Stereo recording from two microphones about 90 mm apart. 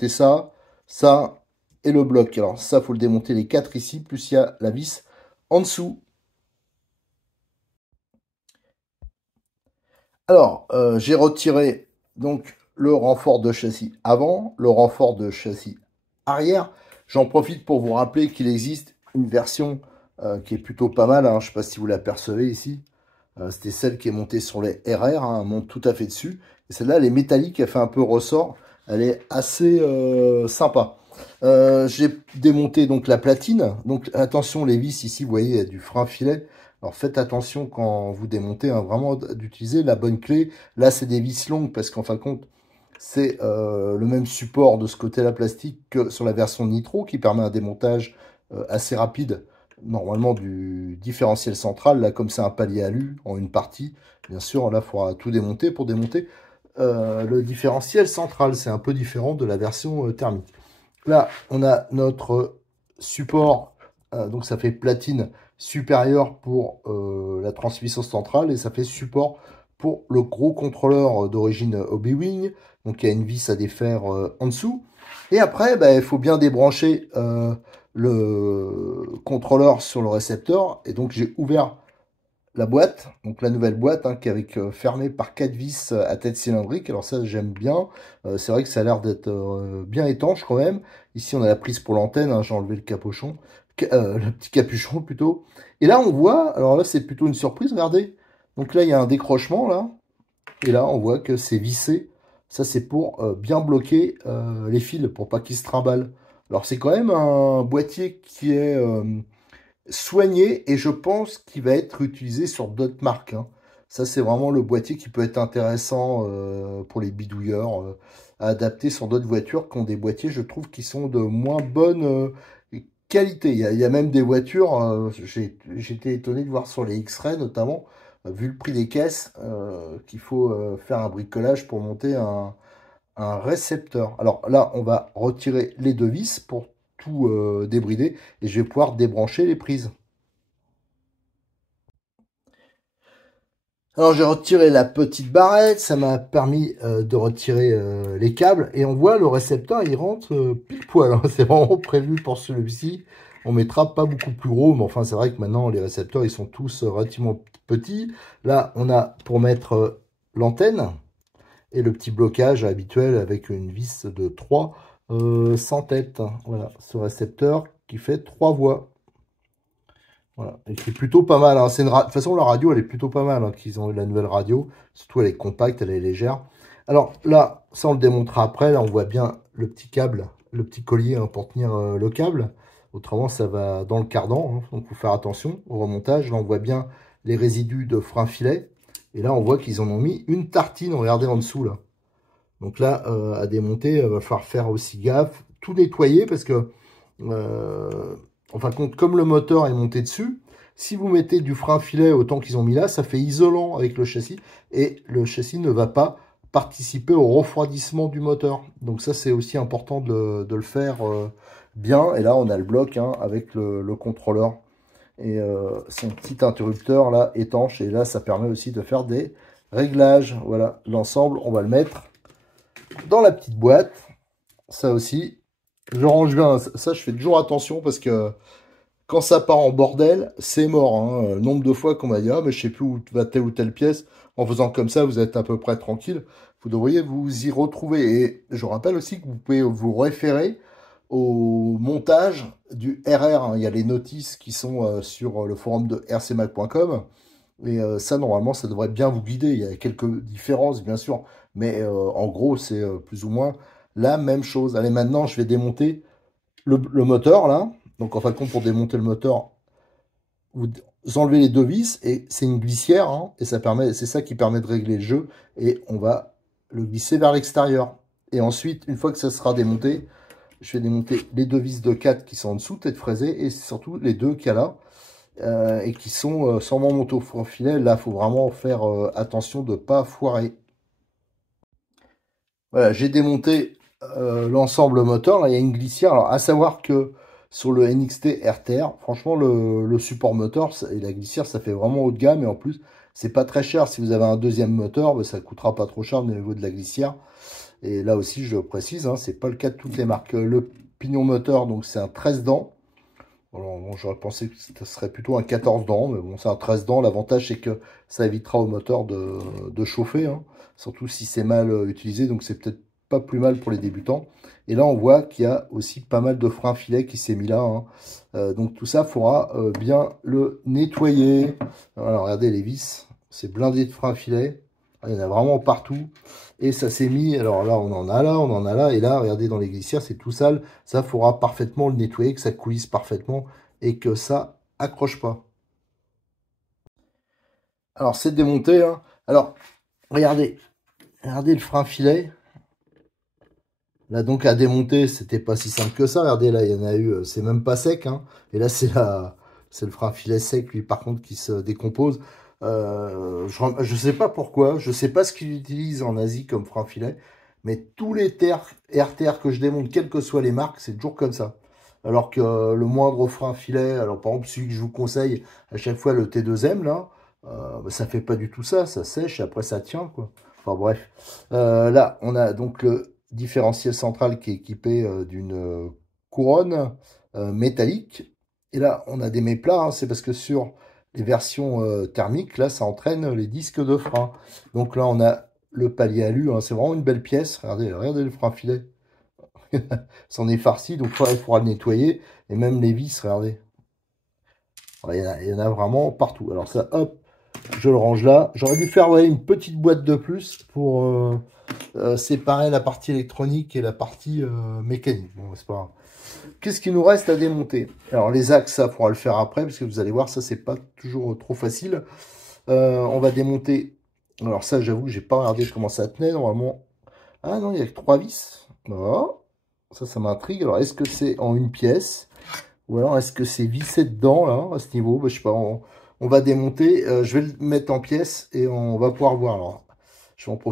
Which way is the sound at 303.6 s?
10° right (ahead or behind).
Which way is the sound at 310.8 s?
5° right (ahead or behind).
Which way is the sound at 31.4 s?
5° right (ahead or behind).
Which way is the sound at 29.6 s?
5° left (ahead or behind).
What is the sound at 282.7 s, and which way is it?
Speech, 10° left (ahead or behind).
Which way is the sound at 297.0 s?
10° right (ahead or behind).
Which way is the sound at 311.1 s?
10° right (ahead or behind).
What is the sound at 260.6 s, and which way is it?
Speech, centre (ahead or behind).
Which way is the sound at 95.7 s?
10° right (ahead or behind).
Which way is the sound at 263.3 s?
5° right (ahead or behind).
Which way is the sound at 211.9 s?
25° right (ahead or behind).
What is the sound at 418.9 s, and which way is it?
Speech, 15° right (ahead or behind).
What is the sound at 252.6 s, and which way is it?
Speech, 5° left (ahead or behind).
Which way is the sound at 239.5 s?
10° left (ahead or behind).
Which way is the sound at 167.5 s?
20° right (ahead or behind).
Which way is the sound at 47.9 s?
Centre (ahead or behind).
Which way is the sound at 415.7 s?
20° right (ahead or behind).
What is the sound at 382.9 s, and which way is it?
Speech, 10° right (ahead or behind).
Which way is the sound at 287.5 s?
15° right (ahead or behind).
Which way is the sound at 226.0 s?
25° right (ahead or behind).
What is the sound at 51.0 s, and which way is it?
Speech, centre (ahead or behind).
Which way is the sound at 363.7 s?
Centre (ahead or behind).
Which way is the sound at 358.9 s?
5° right (ahead or behind).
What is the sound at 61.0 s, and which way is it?
Speech, 15° right (ahead or behind).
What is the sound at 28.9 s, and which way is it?
Speech, 10° right (ahead or behind).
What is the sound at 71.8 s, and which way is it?
Speech, 10° right (ahead or behind).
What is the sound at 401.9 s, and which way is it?
Speech, 10° right (ahead or behind).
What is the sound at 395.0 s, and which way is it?
Speech, 10° right (ahead or behind).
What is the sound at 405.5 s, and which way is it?
Speech, 15° right (ahead or behind).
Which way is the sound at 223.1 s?
15° right (ahead or behind).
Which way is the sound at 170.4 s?
15° right (ahead or behind).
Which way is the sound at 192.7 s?
10° right (ahead or behind).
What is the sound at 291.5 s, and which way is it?
Speech, 5° right (ahead or behind).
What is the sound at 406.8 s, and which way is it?
Speech, 15° right (ahead or behind).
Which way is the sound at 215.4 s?
25° right (ahead or behind).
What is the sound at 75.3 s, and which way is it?
Speech, 5° right (ahead or behind).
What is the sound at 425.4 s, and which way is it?
Speech, 5° right (ahead or behind).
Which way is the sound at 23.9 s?
5° left (ahead or behind).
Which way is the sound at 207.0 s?
10° right (ahead or behind).